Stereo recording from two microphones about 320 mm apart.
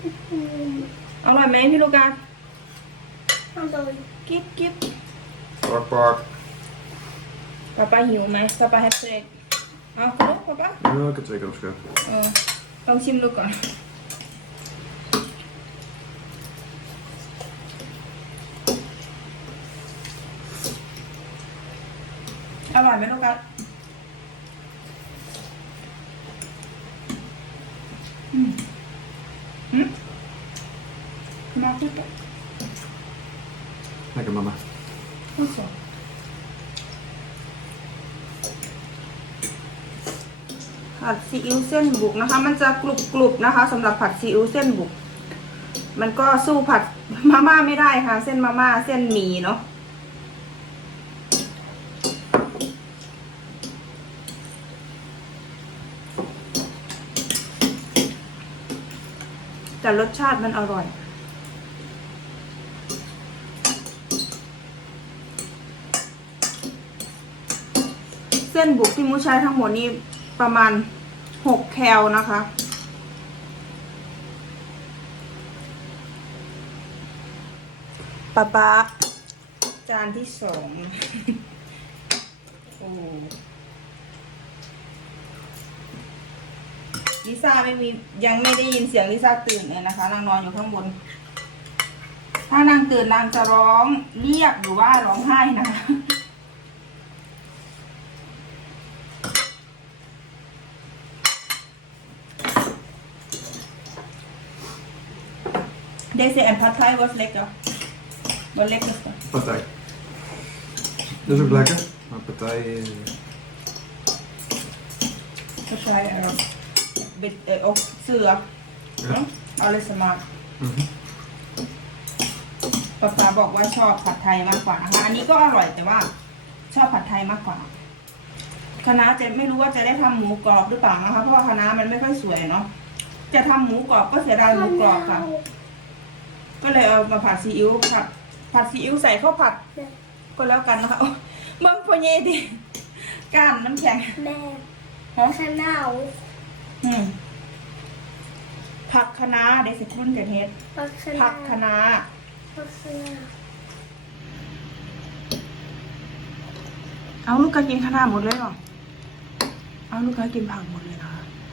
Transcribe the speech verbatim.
อร่อยไหมพี่ลูกาอร่อยกิ๊บกิ๊บปอดปอดป้าป้าหิวไหมป้าป้าแฮปปี้เอาคุณลูกป้าป้าเออก็ใจกับฉันเออต้องชิมดูก่อนอร่อยไหมลูกกัสอืมอืมมาปุ๊บให้กับมาม่าโอ้โหผัดซีอิ๊วเส้นบุกนะคะมันจะกรุบกรุบนะคะสำหรับผัดซีอิ๊วเส้นบุกมันก็สู้ผัดมาม่าไม่ได้ค่ะเส้นมาม่าเส้นหมี่เนาะแต่รสชาติมันอร่อยเส้นบุกที่มูใช้ทั้งหมดนี้ประมาณหกแคลนะคะป๊าป๊าจานที่สองโอ้ลิซ่าไม่มียังไม่ได้ยินเสียงลิซ่าตื่นเลยนะคะนางนอนอยู่ข้างบนถ้านางตื่นนางจะร้องเรียกหรือว่าร้องไห้นะคะเดซแอนพัดไทยวัดเล็กเหรอวัดเล็กเหรอพัดไทยdat is ook lekker maar partij partij er bet ook zuur alles maar ป๊าป๊าบอกว่าชอบผัดไทยมากกว่านะคะอันนี้ก็อร่อยแต่ว่าชอบผัดไทยมากกว่าคณะจะไม่รู้ว่าจะได้ทำหมูกรอบหรือเปล่านะคะเพราะว่าคณะมันไม่ค่อยสวยเนาะจะทำหมูกรอบก็เสียดายหมูกรอบค่ะก็เลยเอามาผัดซีอิ๊วผัดผัดซีอิ๊วใส่ข้าวผัดก็แล้วกันนะคะเบิ้งพอเย่ดิก้านน้ำแข็งแม่ของฉันหนาวอืมผักคะน้าเดี๋ยวสิคุณจะเทสผักคะน้าเอาลูกกากินคะน้าหมดเลยหรอเอาลูกกากินผักหมดเลยนะคะ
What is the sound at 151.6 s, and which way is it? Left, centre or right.
Speech, right.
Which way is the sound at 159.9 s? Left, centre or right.
Centre.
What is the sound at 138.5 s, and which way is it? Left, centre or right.
Speech, right.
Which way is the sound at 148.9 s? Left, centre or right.
Right.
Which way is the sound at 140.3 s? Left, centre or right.
Centre.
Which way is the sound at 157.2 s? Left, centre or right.
Centre.